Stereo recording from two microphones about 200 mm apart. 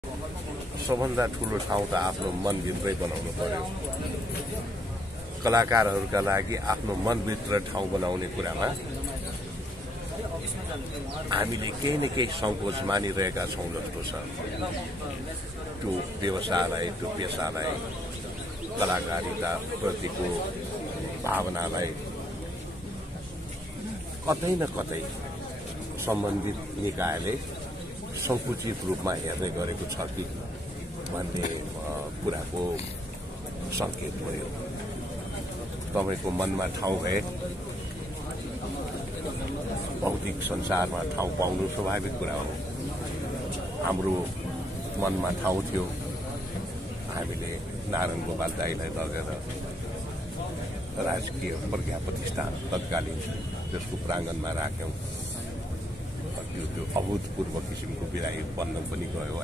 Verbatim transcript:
सबभन्दा ठूलो ठाउँ त आफ्नो मनभित्रै बनाउनु पर्यो। कलाकारहरूका लागि आफ्नो मनभित्र ठाउँ बनाउने कुरामा हामीले केही न केही संकोच मानिरहेका छौं जस्तो छ। त्यो व्यवसायलाई, त्यो पेसालाई, कलाकारिता प्रतिको भावनालाई कतै न कतै सम्बन्धित निकायले संकुचित रूपमा हेर्ने गरेको छ कि भन्ने कुराको संकेत भयो। तपाईको मनमा ठाउँ भए भौतिक संसारमा ठाउँ पाउनु स्वाभाविक कुरा हो। हाम्रो मनमा ठाउँ थियो। हामीले नारायण गोपाल दाईलाई लगेर राजकीय प्रज्ञा प्रतिष्ठान तत्कालीन त्यसको प्राङ्गणमा राख्यौं। त्यो अभूतपूर्व किसिमको बिरामी बन्न पनि गयो।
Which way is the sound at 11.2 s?
20° right (ahead or behind).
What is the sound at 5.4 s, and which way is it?
Speech, 15° right (ahead or behind).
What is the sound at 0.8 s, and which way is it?
Speech, 15° right (ahead or behind).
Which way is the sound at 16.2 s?
20° right (ahead or behind).